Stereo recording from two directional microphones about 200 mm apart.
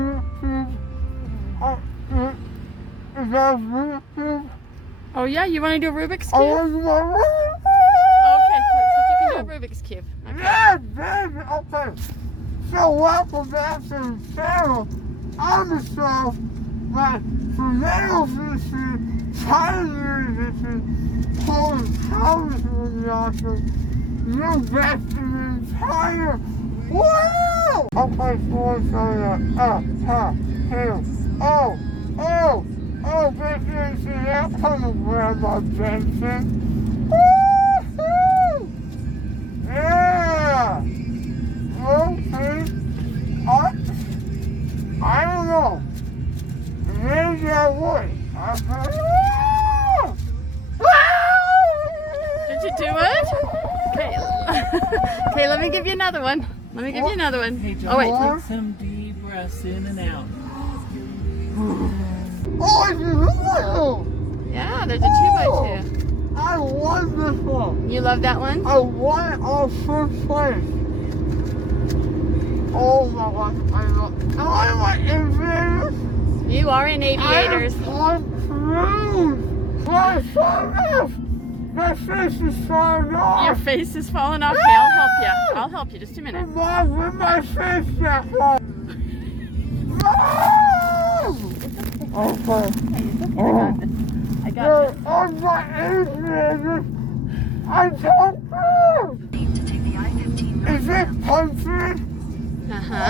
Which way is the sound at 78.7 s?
10° right (ahead or behind).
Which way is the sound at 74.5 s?
15° right (ahead or behind).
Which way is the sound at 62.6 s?
20° right (ahead or behind).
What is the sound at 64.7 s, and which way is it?
Speech, 10° right (ahead or behind).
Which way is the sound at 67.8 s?
15° right (ahead or behind).